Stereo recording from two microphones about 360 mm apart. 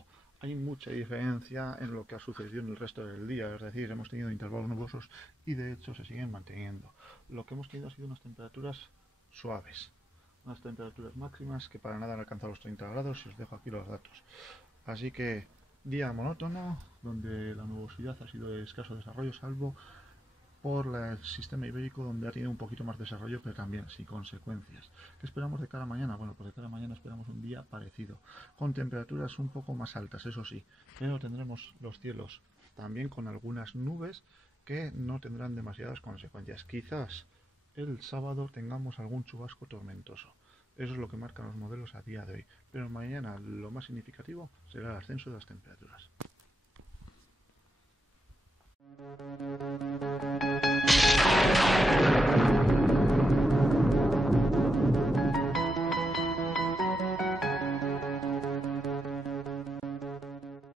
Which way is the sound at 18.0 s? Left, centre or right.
Centre.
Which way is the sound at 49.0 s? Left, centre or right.
Centre.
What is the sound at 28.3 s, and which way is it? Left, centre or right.
Speech, centre.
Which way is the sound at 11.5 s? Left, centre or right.
Centre.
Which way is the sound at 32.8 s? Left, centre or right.
Centre.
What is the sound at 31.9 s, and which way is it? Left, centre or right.
Speech, right.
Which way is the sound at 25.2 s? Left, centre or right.
Centre.